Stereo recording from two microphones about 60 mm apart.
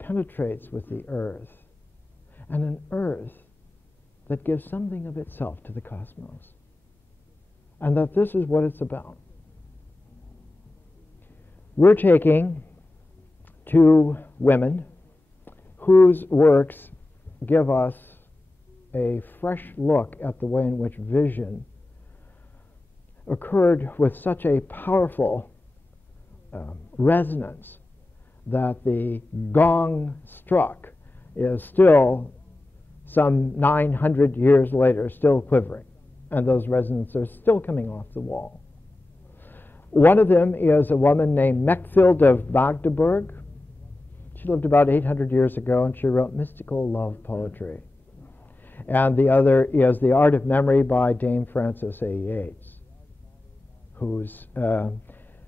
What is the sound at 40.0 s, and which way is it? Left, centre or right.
Speech, left.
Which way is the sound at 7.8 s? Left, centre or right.
Left.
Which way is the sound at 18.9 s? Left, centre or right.
Left.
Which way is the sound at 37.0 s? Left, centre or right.
Left.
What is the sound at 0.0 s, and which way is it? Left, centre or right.
Speech, left.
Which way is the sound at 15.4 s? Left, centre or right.
Left.